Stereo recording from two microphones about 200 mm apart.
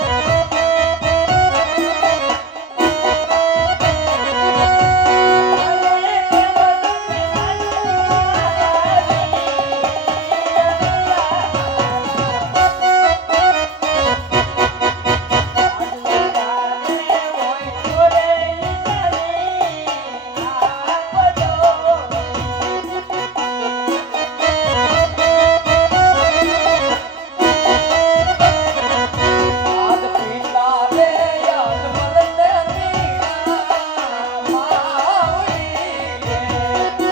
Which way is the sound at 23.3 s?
20° right (ahead or behind).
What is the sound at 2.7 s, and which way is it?
Accordion, 20° right (ahead or behind).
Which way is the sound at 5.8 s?
20° right (ahead or behind).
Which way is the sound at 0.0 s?
20° right (ahead or behind).